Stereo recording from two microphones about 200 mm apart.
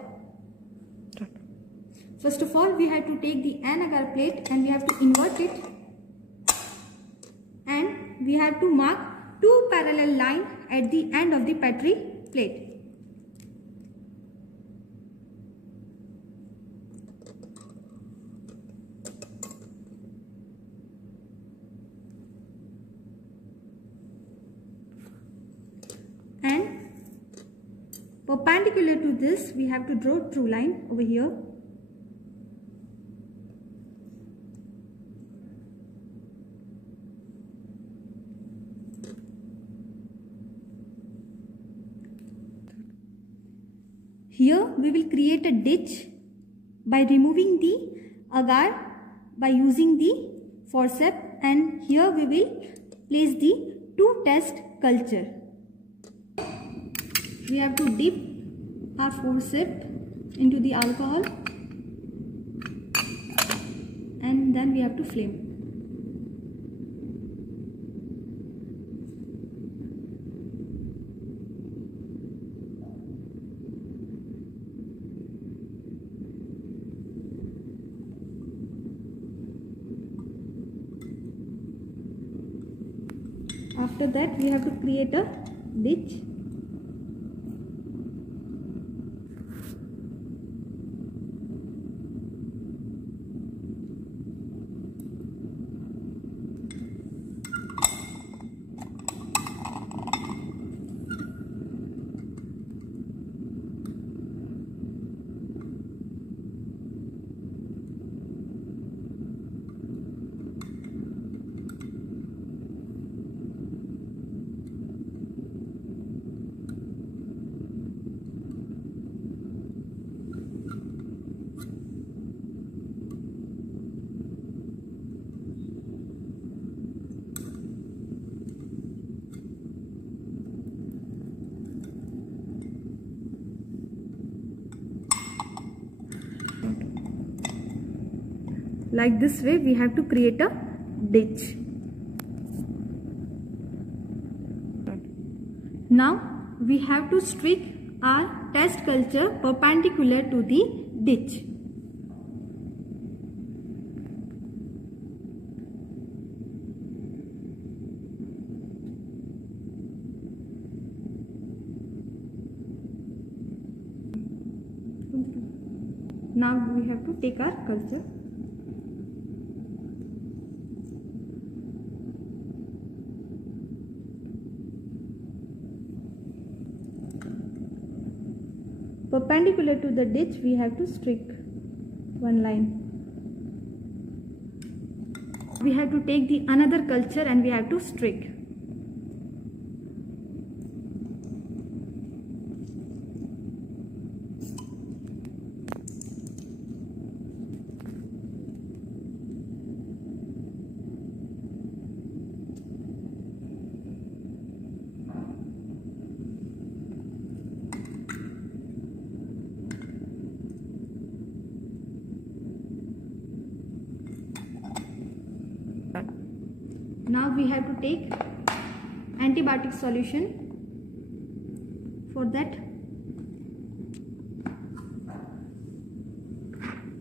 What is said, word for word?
First of all, we have to take the n agar plate and we have to invert it, and we have to mark two parallel lines at the end of the Petri plate. And perpendicular to this, we have to draw true line over here. Here we will create a ditch by removing the agar by using the forceps, and here we will place the two test culture. We have to dip our forceps into the alcohol and then we have to flame. After that, we have to create a ditch. Like this way, we have to create a ditch. Now we have to stick our test culture perpendicular to the ditch. Now we have to take our culture. Perpendicular to the ditch, we have to stick one line. We have to take the another culture and we have to stick. Now we have to take antibiotic solution. For that,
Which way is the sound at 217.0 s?
40° left (ahead or behind).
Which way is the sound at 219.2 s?
40° left (ahead or behind).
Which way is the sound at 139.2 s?
10° left (ahead or behind).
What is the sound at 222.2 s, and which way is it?
A woman's voice, 35° left (ahead or behind).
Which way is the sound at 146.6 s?
30° left (ahead or behind).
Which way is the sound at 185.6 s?
30° left (ahead or behind).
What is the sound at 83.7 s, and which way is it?
Speech, 30° left (ahead or behind).